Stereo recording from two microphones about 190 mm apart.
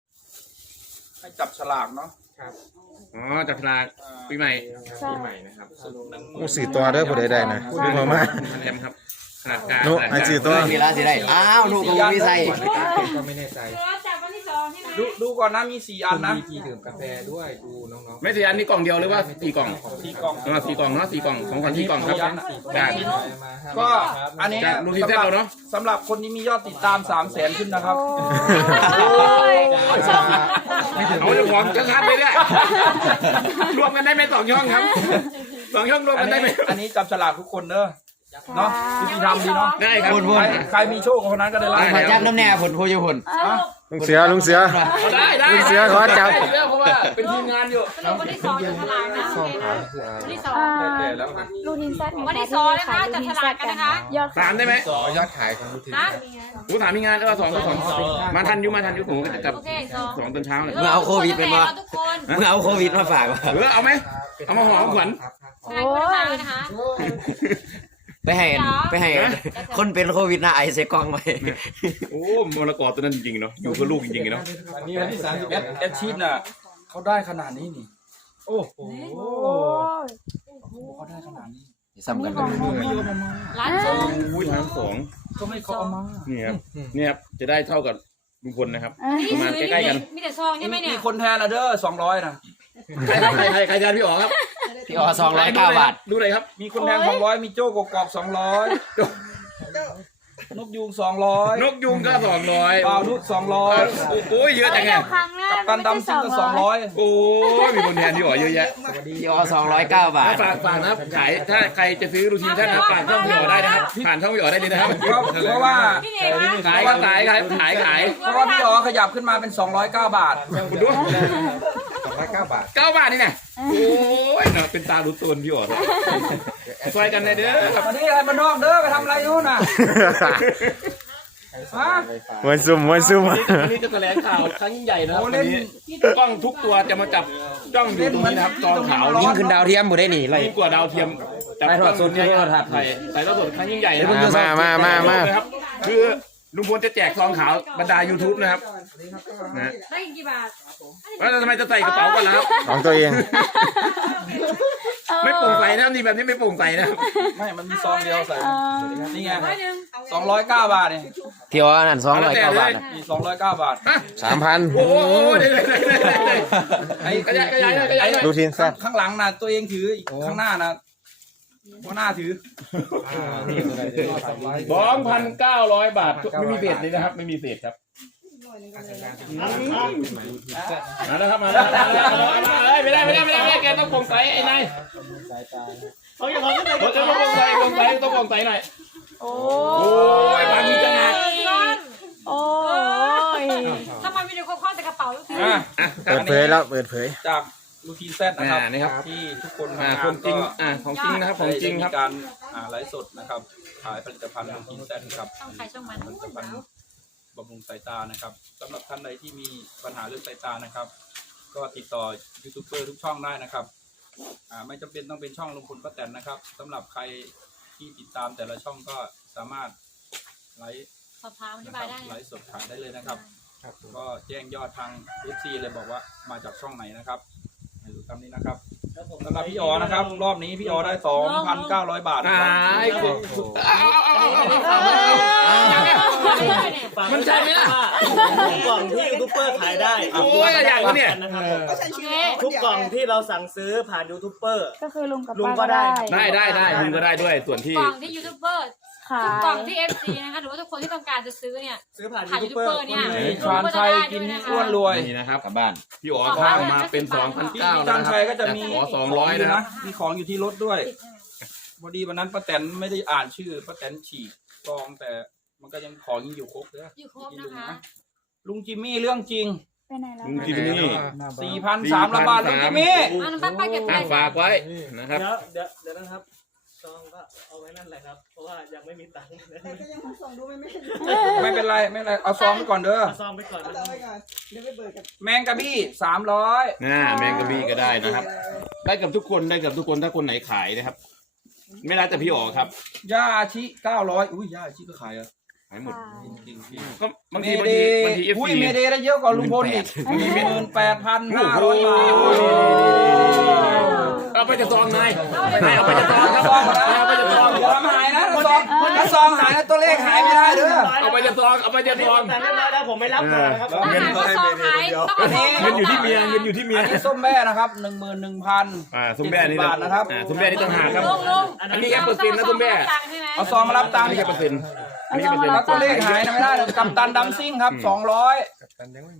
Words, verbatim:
ให้จับฉลากเนาะครับอ๋อจับฉลากปีใหม่ปีใหม่นะครับโอ้สี่ตัวเด้อผู้ใดได้นะดูมามาแอมครับขนาดกลางนุไอสี่ตัวมีร้านสี่ได้อ้าวนุก็มีใส่ก็ไม่แน่ใจจับวันที่สองใช่ไหมดูดูก่อนนะมีสี่อันนะมีทีดื่มกาแฟด้วยดูน้องๆไม่สี่อันนี้กล่องเดียวหรือว่าสี่กล่องสี่กล่องเนาะสี่กล่องเนาะสี่กล่องของขวัญสี่กล่องครับก็อันนี้ดูที่เส้นเราเนาะสำหรับคนที่มียอดติดตามสามแสนขึ้นนะครับเอาจะพร้อมจะชัดเลยเนี่ยรวมกันได้ไหมสองช่องครับสองช่องรวมกันได้ไหมอันนี้จับฉลากทุกคนเนอะเนาะที่ทำดีเนาะได้ครับใครมีโชคคนนั้นก็ได้รับมาจับน้ำแน่ผลโพยผลลุงเสือลุงเสือได้ได้ลุงเสือขอจับเพราะว่าเป็นทีมงานอยู่วันที่สองจับฉลากนะวันที่สองลูนินซัดวันที่สองนะคะจับฉลากกันนะคะยอดสามได้ไหมยอดขายของลูนินกูถามมีงานเออสองสองมาทันอยู่มาทันอยู่ผมจับสองตอนเช้าเลยมึงเอาโควิดเป็นมามึงเอาโควิดมาฝากเออเอาไหมเอามาห่อขวัญโอ้ยนะคะไปให้ไปให้คนเป็นโควิดนะไอใส่กล้องไว้โอ้มรกตตัวนั้นจริงๆเนาะอยู่กับลูกจริงๆเนาะอันนี้วันที่สามสิบเอ็ดแอดชีพน่ะเขาได้ขนาดนี้นี่โอ้โหเขาได้ขนาดนี้ซ้ำกันเลยร้านสองอุ้ยร้านสองก็ไม่เขาเอามาเนี่ยครับเนี่ยครับจะได้เท่ากับลุงพลนะครับประมาณใกล้ๆกันมีแต่ซองใช่ไหมเนี่ยมีคนแทนอะเด้อสองร้อยนะใครใครใครใครแทนพี่อ๋อครับพี่อ๋อสองร้อยเก้าบาทดูเลยครับมีคนแทนสองร้อยมีโจ้กกอกสองร้อยนกยูงสองร้อยนกยูงก็สองร้อยปลาดุกสองร้อยโอ้ยเยอะจังไงกับกันดำซิงก็สองร้อยโอ้ยมีคนแทนพี่อ๋อเยอะแยะพี่อ๋อสองร้อยเก้าบาทฝากฝากนะขายถ้าใครจะซื้อรูทีนท่านนะฝากช่องพี่อ๋อได้นะครับผ่านช่องพี่อ๋อได้เลยนะครับเพราะว่าขายก็ขายขายขายขายเพราะว่าพี่อ๋อขยับขึ้นมาเป็นสองร้อยเก้าบาทคุณดูสองร้อยเก้าบาทเก้าบาทนี่ไงโอ้ยเนาะเป็นตาดูตัวพี่อ๋อช่วยกันเลยเด้อมาที่อะไรมานอกเด้อไปทำอะไรนู่นน่ะมวยซุ่มมวยซุ่มวันนี้จะแถลงข่าวครั้งยิ่งใหญ่นะครับวันนี้กล้องทุกตัวจะมาจับจ้องอยู่ตรงนี้นะครับจอขาวยิ่งขึ้นดาวเทียมหมดได้หนิไรยิ่งกว่าดาวเทียมจับทอดสดที่เราถ่ายไทยถ่ายทอดสดครั้งยิ่งใหญ่นะมามามามาครับคือลุงพลจะแจกซองขาวบรรดา ยูทูบ นะครับนะได้กี่บาทแล้วทำไมจะใส่กระเป๋ากันล่ะครับของตัวเองไม่โปร่งใสนะนี่แบบนี้ไม่โปร่งใสนะไม่มันมีซองเดียวใส่นี่ไงสองร้อยเก้าบาทเนี่ยเที่ยวนั่นสองร้อยเก้าบาทมีสองร้อยเก้าบาทสามพันโอ้ยไอ้กระยายกระยายกระยายดูทีนซะข้างหลังนะตัวเองถือข้างหน้านะ หัวหน้าถือสองพันเก้าร้อยบาทไม่มีเศษเลยนะครับไม่มีเศษครับมาแล้วครับมาแล้วไม่ได้ไม่ได้ไม่ได้แกต้องโปร่งใสไอ้นายเขาอย่าเขาไม่ได้เขาจะต้องโปร่งใสโปร่งใสต้องโปร่งใสหน่อยโอ้ยบางทีจะหนักโอ้ยทำไมมีแต่ข้อข้อแต่กระเป๋าทีเปิดเผยแล้วเปิดเผยจากลูทีนแซดนะครับนี่ครับที่ทุกคนมาคนจริงอ่าของจริงนะครับของจริงครับการไลฟ์สดนะครับขายผลิตภัณฑ์ลูทีนแซดครับต้องขายช่องมันผลิตภัณฑ์บำรุงสายตานะครับสำหรับท่านใดที่มีปัญหาเรื่องสายตานะครับก็ติดต่อยูทูบเบอร์ทุกช่องได้นะครับอ่าไม่จำเป็นต้องเป็นช่องลุงพลป้าแตนนะครับสำหรับใครที่ติดตามแต่ละช่องก็สามารถไลฟ์สอบถามอธิบายได้ไลฟ์สดขายได้เลยนะครับก็แจ้งยอดทาง เอฟ ซี เลยบอกว่ามาจากช่องไหนนะครับให้ดูตามนี้นะครับสำหรับพี่อ๋อนะครับรอบนี้พี่อ๋อได้ สองพันเก้าร้อย บาทมันใช่ไหมล่ะทุกกล่องที่ยูทูบเบอร์ขายได้โอ้ยอย่างนี้เนี่ยทุกกล่องที่เราสั่งซื้อผ่านยูทูบเบอร์ก็คือลุงกับป้าก็ได้ได้ได้ได้ลุงก็ได้ด้วยส่วนที่กล่องที่ยูทูบเบอร์ทุกกล่องที่ เอฟ ซี นะคะหรือว่าทุกคนที่ต้องการจะซื้อเนี่ยซื้อผ่านยูทูบเบอร์เนี่ยชานชัยกินอ้วนรวยนี่นะครับกลับบ้านพี่อ๋อทางมาเป็น สองพันเก้าร้อย ชานชัยก็จะมีสองร้อยนะมีของอยู่ที่รถด้วยพอดีวันนั้นป้าแตนไม่ได้อ่านชื่อป้าแตนฉีกกองแต่มันก็ยังของยังอยู่ครบเลยอยู่ครบนะคะลุงจิมมี่เรื่องจริงไปไหนแล้วลุงจิมมี่สี่พันสามร้อยบาทลุงจิมมี่ฝากไว้นะครับเดี๋ยวเดี๋ยวเดี๋ยวนะครับซองก็เอาไว้นั่นแหละครับเพราะว่ายังไม่มีตังค์แต่ก็ยังส่งดูไม่ไม่ไม่เป็นไรไม่เป็นไรเอาซองไปก่อนเด้อเอาซองไปก่อนเอาซองไปก่อนเดี๋ยวไปเบิกกับแมงกะบี้สามร้อยน่าแมงกะบี้ก็ได้นะครับได้กับทุกคนได้กับทุกคนถ้าคนไหนขายนะครับไม่ได้แต่พี่อ๋อครับย่าชิเก้าร้อยอุ้ยย่าชิก็ขายอ่ะขายหมดจริงๆก็บางทีบางทีบางทีเอฟซีเมเดได้เยอะกว่าลุงพลอีกมีหมื่นแปดพันห้าร้อยบาทเอาไปจะซองไงเอาไปจะซองครับเอาไปจะซองอย่าทำหายนะซองถ้าซองหายตัวเลขหายไม่ได้เด้อเอาไปจะซองเอาไปจะซองแต่แล้วผมไม่รับเลยนะครับเงินก็ซองหายเงินอยู่ที่เมียเงินอยู่ที่เมียอันนี้ส้มแม่นะครับหนึ่งหมื่นหนึ่งพันอ่าส้มแม่นี่บาทนะครับส้มแม่นี่ต่างหากครับอันนี้แค่เปอร์เซ็นต์นะส้มแม่เอาซองมารับตังค์นี่แค่เปอร์เซ็นต์อันนี้เป็นตัวเลขหายไม่ได้กัปตันดัมซิ่งครับสองร้อย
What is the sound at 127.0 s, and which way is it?
Speech, 60° left (ahead or behind).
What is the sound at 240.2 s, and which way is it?
Speech, 60° left (ahead or behind).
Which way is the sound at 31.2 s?
60° left (ahead or behind).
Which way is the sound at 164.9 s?
60° left (ahead or behind).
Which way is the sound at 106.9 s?
55° left (ahead or behind).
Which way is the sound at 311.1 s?
50° left (ahead or behind).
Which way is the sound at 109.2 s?
40° right (ahead or behind).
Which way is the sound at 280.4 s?
30° left (ahead or behind).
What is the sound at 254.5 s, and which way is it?
Speech, 5° right (ahead or behind).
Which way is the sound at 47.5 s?
60° left (ahead or behind).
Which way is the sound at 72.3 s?
60° left (ahead or behind).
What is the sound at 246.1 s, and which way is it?
Speech, 55° left (ahead or behind).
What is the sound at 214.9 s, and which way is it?
A man's voice, 5° right (ahead or behind).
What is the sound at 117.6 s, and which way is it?
Chatter, 65° left (ahead or behind).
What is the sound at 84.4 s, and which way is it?
Speech, 60° left (ahead or behind).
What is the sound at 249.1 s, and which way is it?
A man's voice, centre (ahead or behind).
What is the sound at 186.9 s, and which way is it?
A woman's voice, 55° left (ahead or behind).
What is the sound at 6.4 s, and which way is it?
A man's voice, 5° right (ahead or behind).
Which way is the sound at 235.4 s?
45° right (ahead or behind).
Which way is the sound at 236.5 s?
25° left (ahead or behind).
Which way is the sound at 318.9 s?
55° left (ahead or behind).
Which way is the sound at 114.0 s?
65° left (ahead or behind).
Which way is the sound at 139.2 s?
55° right (ahead or behind).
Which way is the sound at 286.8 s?
60° left (ahead or behind).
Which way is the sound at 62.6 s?
40° right (ahead or behind).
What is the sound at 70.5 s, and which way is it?
Speech, 40° right (ahead or behind).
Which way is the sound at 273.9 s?
55° left (ahead or behind).